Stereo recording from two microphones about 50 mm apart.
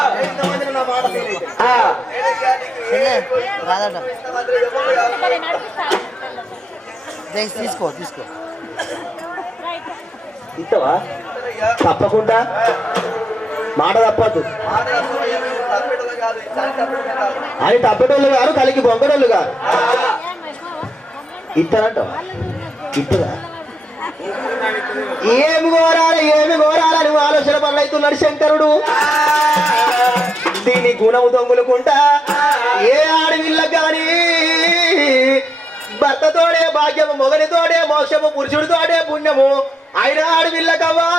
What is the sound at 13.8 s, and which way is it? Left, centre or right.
A man's voice, left.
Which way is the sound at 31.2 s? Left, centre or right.
Centre.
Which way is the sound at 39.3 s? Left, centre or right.
Left.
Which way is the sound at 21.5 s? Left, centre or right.
Left.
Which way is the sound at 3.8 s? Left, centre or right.
Left.